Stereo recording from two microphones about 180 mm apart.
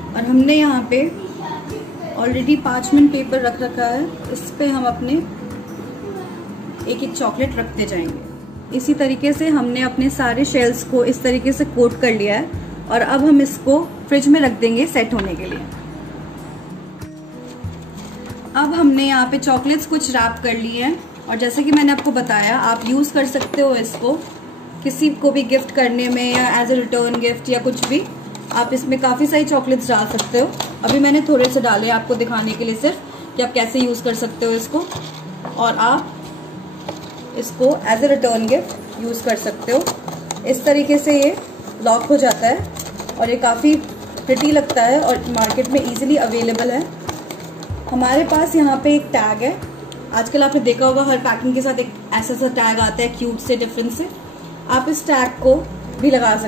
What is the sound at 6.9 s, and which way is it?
A woman's voice, 30° left (ahead or behind).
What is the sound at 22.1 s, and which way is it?
Speech, 55° left (ahead or behind).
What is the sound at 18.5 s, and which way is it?
Music, 60° left (ahead or behind).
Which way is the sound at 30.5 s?
25° left (ahead or behind).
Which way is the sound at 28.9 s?
65° left (ahead or behind).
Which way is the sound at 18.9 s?
60° left (ahead or behind).